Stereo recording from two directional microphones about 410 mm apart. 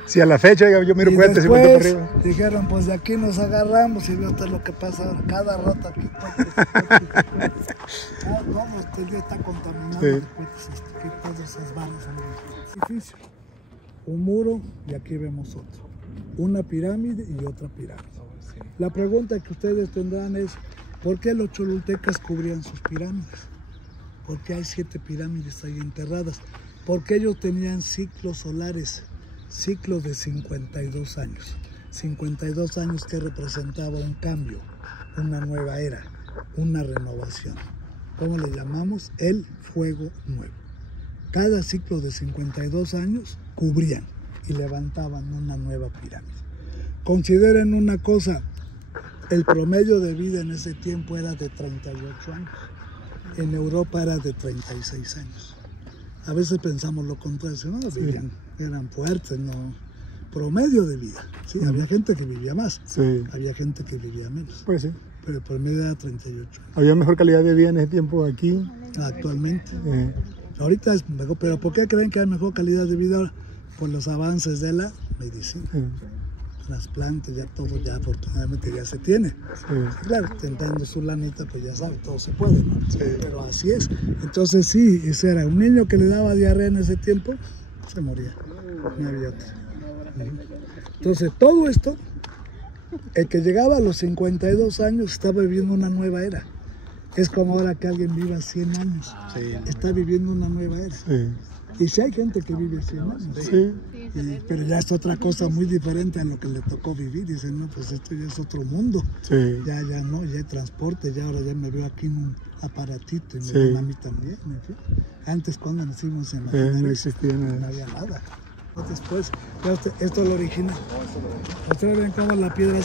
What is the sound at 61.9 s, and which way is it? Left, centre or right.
Speech, centre.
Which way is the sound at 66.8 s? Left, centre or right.
Centre.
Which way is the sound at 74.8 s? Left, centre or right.
Left.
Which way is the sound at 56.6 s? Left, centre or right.
Centre.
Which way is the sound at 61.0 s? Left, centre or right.
Left.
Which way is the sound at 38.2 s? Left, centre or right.
Left.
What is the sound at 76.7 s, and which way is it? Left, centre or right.
Speech, left.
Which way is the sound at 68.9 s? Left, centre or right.
Centre.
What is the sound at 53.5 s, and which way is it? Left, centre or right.
A man's voice, centre.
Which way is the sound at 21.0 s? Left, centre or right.
Left.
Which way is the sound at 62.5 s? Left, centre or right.
Left.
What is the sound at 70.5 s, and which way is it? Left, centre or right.
Speech, centre.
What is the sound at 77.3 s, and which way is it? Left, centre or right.
Speech, centre.